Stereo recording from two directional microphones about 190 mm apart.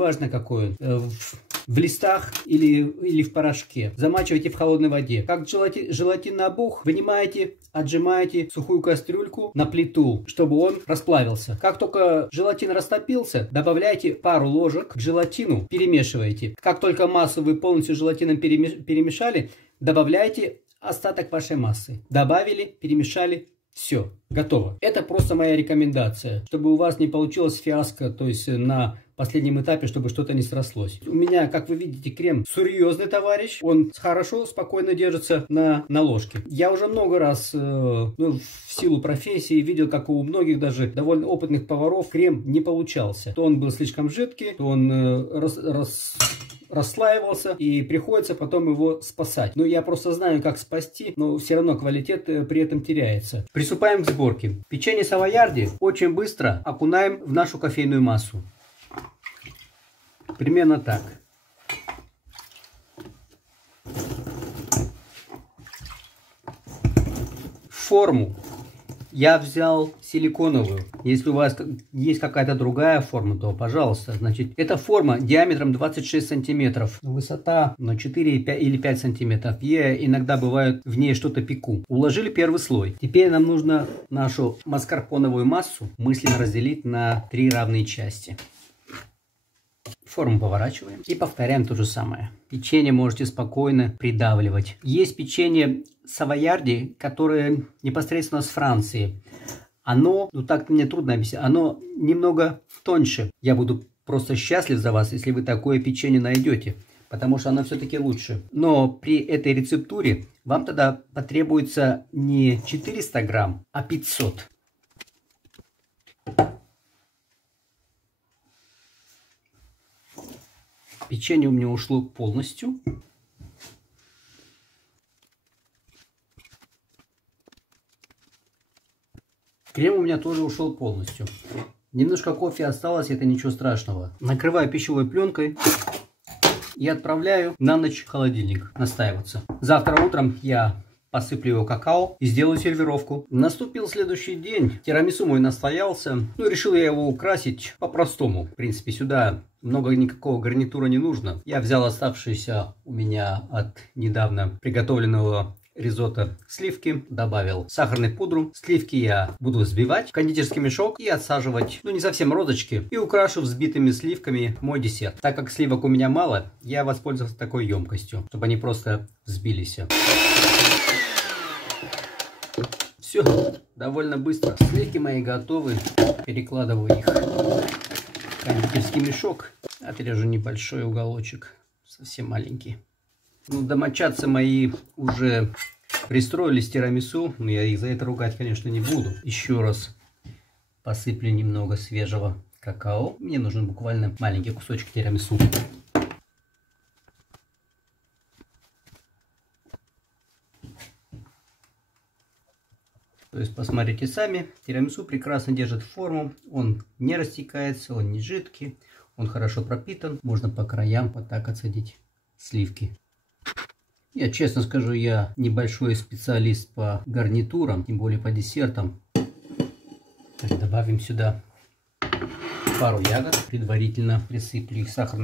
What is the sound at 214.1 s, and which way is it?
Speech, 5° right (ahead or behind).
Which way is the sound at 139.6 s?
5° left (ahead or behind).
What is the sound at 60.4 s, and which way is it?
Speech, 5° left (ahead or behind).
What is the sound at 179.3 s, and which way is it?
Speech, 5° left (ahead or behind).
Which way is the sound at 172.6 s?
Centre (ahead or behind).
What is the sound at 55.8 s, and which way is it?
Speech, 5° right (ahead or behind).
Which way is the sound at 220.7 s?
10° left (ahead or behind).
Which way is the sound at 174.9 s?
15° left (ahead or behind).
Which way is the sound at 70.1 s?
20° right (ahead or behind).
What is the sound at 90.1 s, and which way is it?
Speech, 5° right (ahead or behind).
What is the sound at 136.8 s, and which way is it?
Speech, 10° right (ahead or behind).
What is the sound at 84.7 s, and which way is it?
Speech, 15° right (ahead or behind).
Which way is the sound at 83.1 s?
35° left (ahead or behind).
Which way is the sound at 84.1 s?
5° left (ahead or behind).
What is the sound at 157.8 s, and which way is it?
Speech, centre (ahead or behind).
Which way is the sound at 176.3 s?
10° right (ahead or behind).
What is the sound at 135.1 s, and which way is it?
Speech, 10° right (ahead or behind).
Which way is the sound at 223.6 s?
15° right (ahead or behind).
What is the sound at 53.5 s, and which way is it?
Speech, 5° left (ahead or behind).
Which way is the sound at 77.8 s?
5° left (ahead or behind).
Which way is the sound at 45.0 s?
40° left (ahead or behind).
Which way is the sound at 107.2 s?
20° right (ahead or behind).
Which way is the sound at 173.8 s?
5° right (ahead or behind).